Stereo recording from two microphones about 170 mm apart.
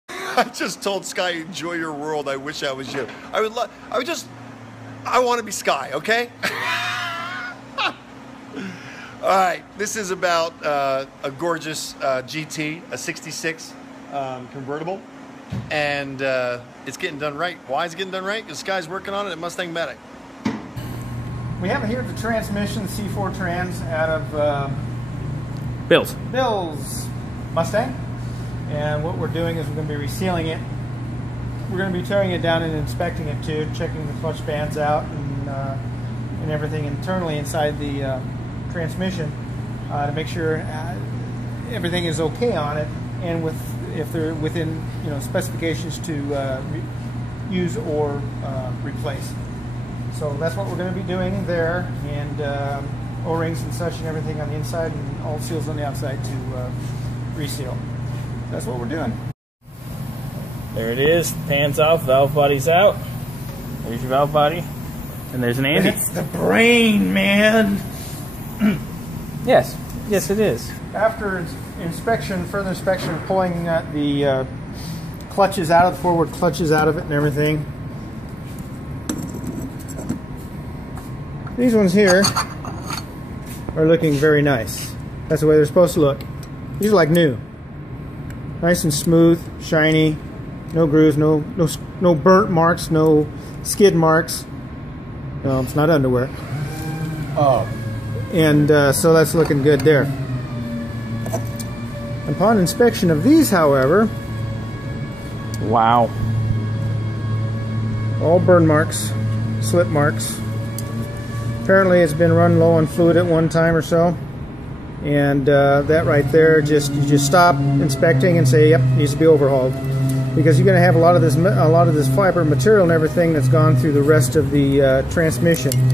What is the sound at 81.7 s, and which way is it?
Speech, 20° left (ahead or behind).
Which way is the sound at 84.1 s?
20° left (ahead or behind).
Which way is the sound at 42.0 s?
10° left (ahead or behind).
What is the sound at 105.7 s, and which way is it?
Speech, 5° right (ahead or behind).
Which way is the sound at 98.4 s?
25° left (ahead or behind).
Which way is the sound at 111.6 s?
20° left (ahead or behind).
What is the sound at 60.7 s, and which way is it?
Speech, 25° right (ahead or behind).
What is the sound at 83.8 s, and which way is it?
Speech, 15° left (ahead or behind).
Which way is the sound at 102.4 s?
20° left (ahead or behind).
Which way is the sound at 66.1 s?
5° left (ahead or behind).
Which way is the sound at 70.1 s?
Centre (ahead or behind).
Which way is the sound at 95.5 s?
25° left (ahead or behind).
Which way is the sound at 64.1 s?
5° right (ahead or behind).